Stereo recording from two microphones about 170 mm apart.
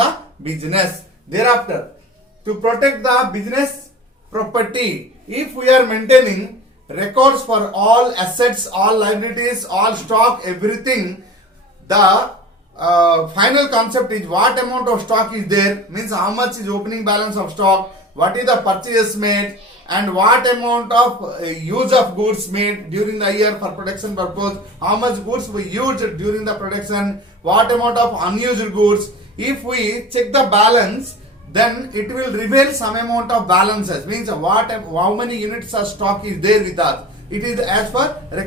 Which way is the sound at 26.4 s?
25° right (ahead or behind).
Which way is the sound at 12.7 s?
25° right (ahead or behind).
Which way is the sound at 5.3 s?
40° right (ahead or behind).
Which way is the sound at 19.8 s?
25° right (ahead or behind).